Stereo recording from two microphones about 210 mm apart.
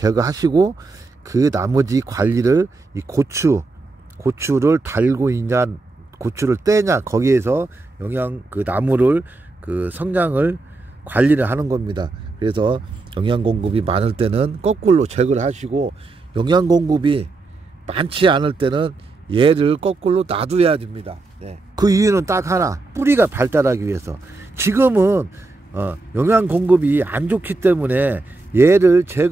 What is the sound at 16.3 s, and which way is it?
A man's voice, 20° right (ahead or behind).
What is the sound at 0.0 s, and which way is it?
Speech, 15° right (ahead or behind).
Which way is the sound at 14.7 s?
30° right (ahead or behind).